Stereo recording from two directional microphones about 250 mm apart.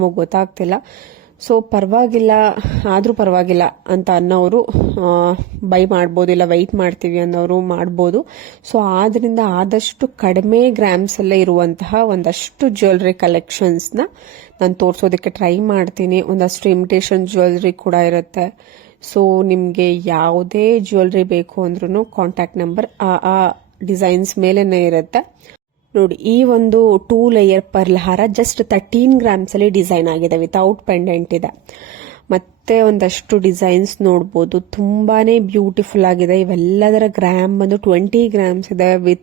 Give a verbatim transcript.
ನಮಗೆ ಗೊತ್ತಾಗ್ತಿಲ್ಲ. ಸೊ ಪರವಾಗಿಲ್ಲ, ಆದರೂ ಪರವಾಗಿಲ್ಲ ಅಂತ ಅನ್ನೋರು ಬೈ ಮಾಡ್ಬೋದು, ಇಲ್ಲ ವೆಯ್ಟ್ ಮಾಡ್ತೀವಿ ಅನ್ನೋರು ಮಾಡ್ಬೋದು. ಸೊ ಆದ್ರಿಂದ ಆದಷ್ಟು ಕಡಿಮೆ ಗ್ರಾಮ್ಸ್ ಅಲ್ಲೇ ಇರುವಂತಹ ಒಂದಷ್ಟು ಜ್ಯುವೆಲ್ರಿ ಕಲೆಕ್ಷನ್ಸ್ನ ನಾನು ತೋರಿಸೋದಕ್ಕೆ ಟ್ರೈ ಮಾಡ್ತೀನಿ. ಒಂದಷ್ಟು ಇಮಿಟೇಷನ್ ಜ್ಯುವೆಲ್ರಿ ಕೂಡ ಇರುತ್ತೆ. ಸೊ ನಿಮಗೆ ಯಾವುದೇ ಜ್ಯುವೆಲ್ರಿ ಬೇಕು ಅಂದ್ರೂ ಕಾಂಟ್ಯಾಕ್ಟ್ ನಂಬರ್ ಆ ಆ ಡಿಸೈನ್ಸ್ ಮೇಲೇನೆ ಇರುತ್ತೆ. ನೋಡಿ, ಈ ಒಂದು ಟೂ ಲೇಯರ್ ಪರ್ಲ್ ಹಾರ ಜಸ್ಟ್ ತರ್ಟೀನ್ ಗ್ರಾಮ್ಸ್ ಅಲ್ಲಿ ಡಿಸೈನ್ ಆಗಿದೆ, ವಿತೌಟ್ ಪೆಂಡೆಂಟ್ ಇದೆ. ಮತ್ತೆ ಒಂದಷ್ಟು ಡಿಸೈನ್ಸ್ ನೋಡಬಹುದು, ತುಂಬಾನೇ ಬ್ಯೂಟಿಫುಲ್ ಆಗಿದೆ. ಇವೆಲ್ಲದರ ಗ್ರಾಮ್ ಬಂದು ಟ್ವೆಂಟಿ ಗ್ರಾಮ್ಸ್ ಇದೆ ವಿತ್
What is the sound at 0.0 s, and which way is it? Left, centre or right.
Speech, right.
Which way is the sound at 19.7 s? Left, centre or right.
Right.